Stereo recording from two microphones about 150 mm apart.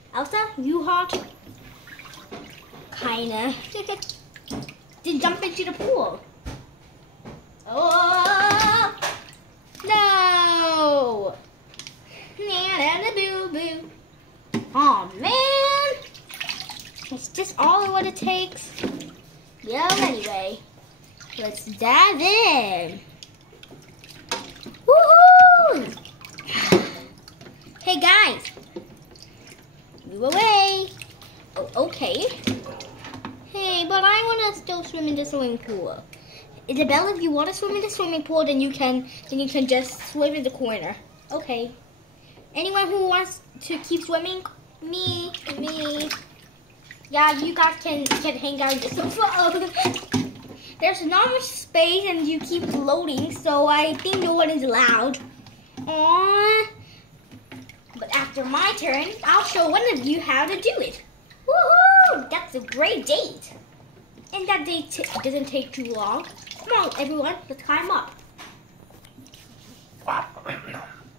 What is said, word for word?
Elsa, you hot? Kinda. Then jump into the pool. Oh no! Boo boo. Oh man! It's just all what it takes. Well, anyway, let's dive in. Woohoo! Hey guys, move away. Oh, okay. Hey, but I want to still swim in the swimming pool. Isabel, if you want to swim in the swimming pool, then you can. Then you can just swim in the corner. Okay. Anyone who wants to keep swimming, me, me. Yeah, you guys can can hang out in the sofa. There's not much space, and you keep floating, so I think no one is allowed. Aww. But after my turn, I'll show one of you how to do it. Woohoo! That's a great date. And that date t doesn't take too long. Come on, everyone, let's climb up.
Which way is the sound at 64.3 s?
90° left.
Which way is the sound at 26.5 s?
70° left (ahead or behind).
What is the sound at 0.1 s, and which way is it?
A woman's voice, 40° left (ahead or behind).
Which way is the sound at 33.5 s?
55° left (ahead or behind).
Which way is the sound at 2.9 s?
35° left (ahead or behind).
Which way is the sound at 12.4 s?
85° left.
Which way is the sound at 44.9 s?
65° left (ahead or behind).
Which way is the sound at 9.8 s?
70° left (ahead or behind).